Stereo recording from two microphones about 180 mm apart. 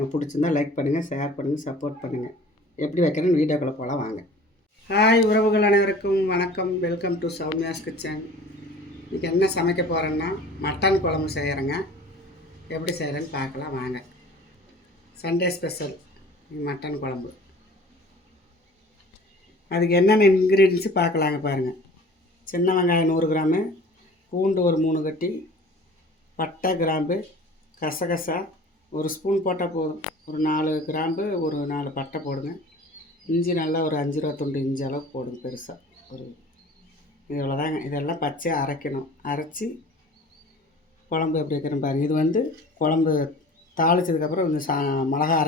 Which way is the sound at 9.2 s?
65° left (ahead or behind).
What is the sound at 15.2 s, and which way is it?
Speech, 60° left (ahead or behind).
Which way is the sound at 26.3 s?
55° left (ahead or behind).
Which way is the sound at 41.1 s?
45° left (ahead or behind).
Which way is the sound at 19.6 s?
65° left (ahead or behind).